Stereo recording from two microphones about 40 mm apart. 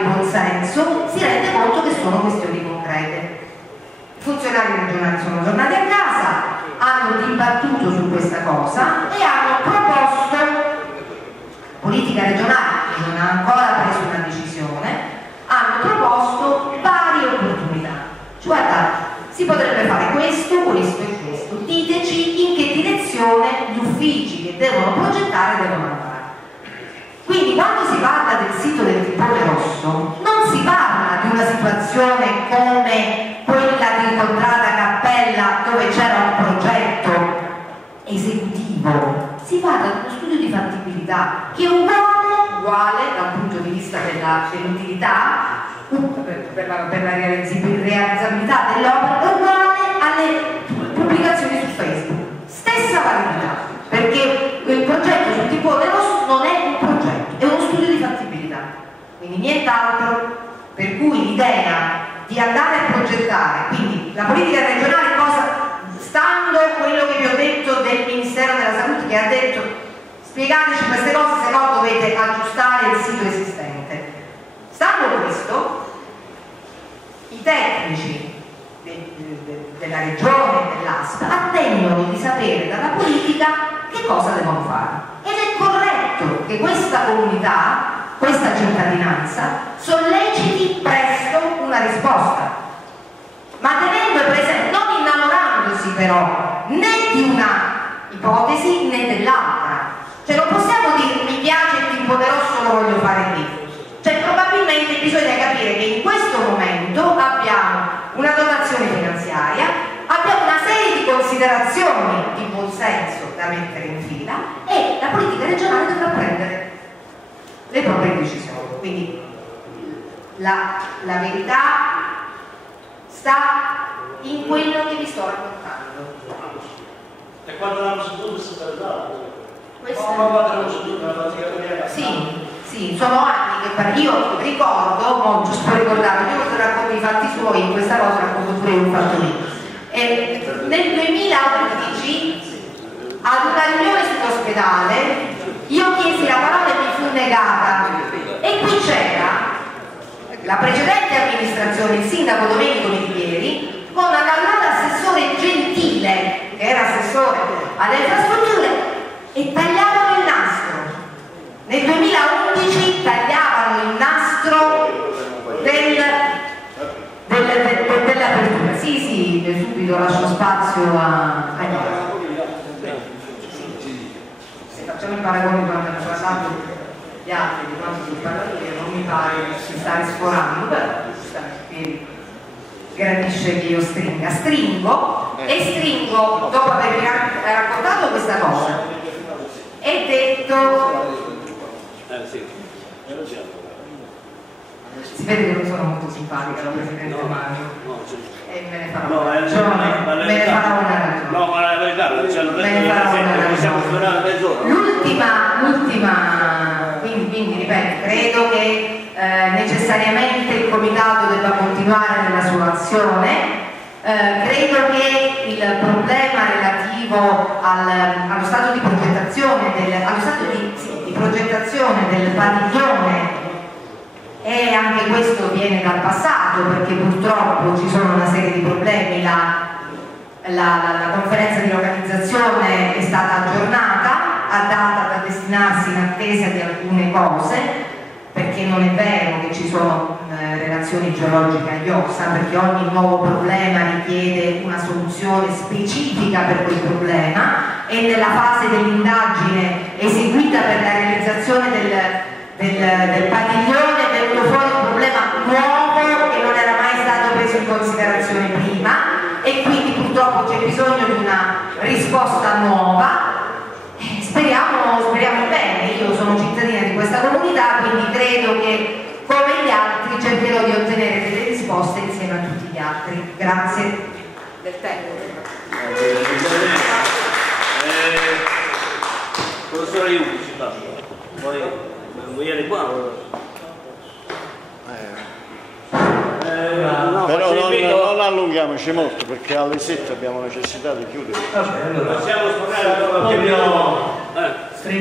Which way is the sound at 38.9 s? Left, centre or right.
Centre.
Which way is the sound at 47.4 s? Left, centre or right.
Centre.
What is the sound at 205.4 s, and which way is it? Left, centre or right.
Speech, centre.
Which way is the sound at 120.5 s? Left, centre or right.
Centre.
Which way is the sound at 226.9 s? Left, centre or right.
Centre.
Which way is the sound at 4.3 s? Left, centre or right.
Centre.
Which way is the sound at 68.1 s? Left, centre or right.
Centre.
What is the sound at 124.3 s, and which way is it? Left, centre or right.
A woman's voice, centre.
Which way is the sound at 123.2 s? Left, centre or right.
Centre.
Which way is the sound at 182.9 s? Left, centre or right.
Centre.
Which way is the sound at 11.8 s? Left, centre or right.
Centre.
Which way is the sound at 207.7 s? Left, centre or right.
Centre.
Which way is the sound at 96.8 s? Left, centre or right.
Centre.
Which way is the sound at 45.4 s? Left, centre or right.
Centre.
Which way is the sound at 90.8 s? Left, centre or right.
Centre.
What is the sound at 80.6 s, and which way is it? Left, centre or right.
A woman's voice, centre.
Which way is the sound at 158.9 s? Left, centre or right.
Centre.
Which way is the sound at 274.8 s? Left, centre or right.
Centre.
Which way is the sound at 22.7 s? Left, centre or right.
Centre.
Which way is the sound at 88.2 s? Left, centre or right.
Centre.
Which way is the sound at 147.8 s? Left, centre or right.
Centre.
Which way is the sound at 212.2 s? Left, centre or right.
Centre.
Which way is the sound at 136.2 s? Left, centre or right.
Centre.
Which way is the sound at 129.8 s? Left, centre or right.
Centre.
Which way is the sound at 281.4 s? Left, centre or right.
Centre.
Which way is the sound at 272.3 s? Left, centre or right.
Centre.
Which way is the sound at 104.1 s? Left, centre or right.
Centre.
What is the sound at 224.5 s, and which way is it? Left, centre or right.
Speech, centre.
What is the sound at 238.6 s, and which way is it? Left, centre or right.
Speech, centre.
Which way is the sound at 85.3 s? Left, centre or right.
Centre.